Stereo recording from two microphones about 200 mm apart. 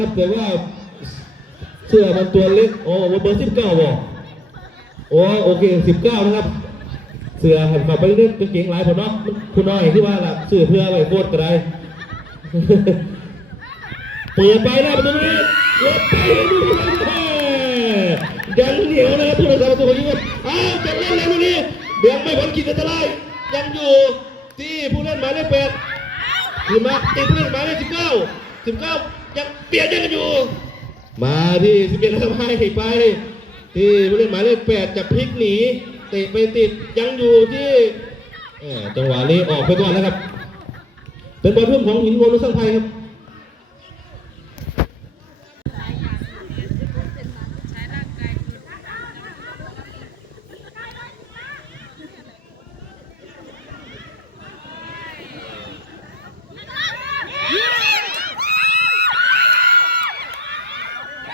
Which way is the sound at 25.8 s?
65° right (ahead or behind).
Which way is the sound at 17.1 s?
10° right (ahead or behind).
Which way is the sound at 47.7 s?
50° right (ahead or behind).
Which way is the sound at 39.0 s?
Centre (ahead or behind).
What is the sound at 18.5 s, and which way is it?
Speech, 10° right (ahead or behind).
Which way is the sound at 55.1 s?
50° right (ahead or behind).